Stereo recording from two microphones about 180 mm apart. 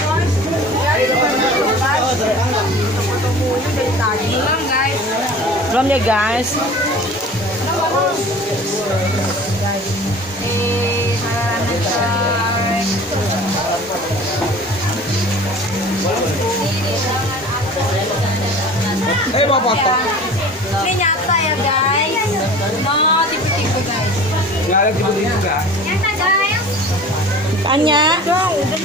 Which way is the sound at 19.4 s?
30° left (ahead or behind).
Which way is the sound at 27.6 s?
25° right (ahead or behind).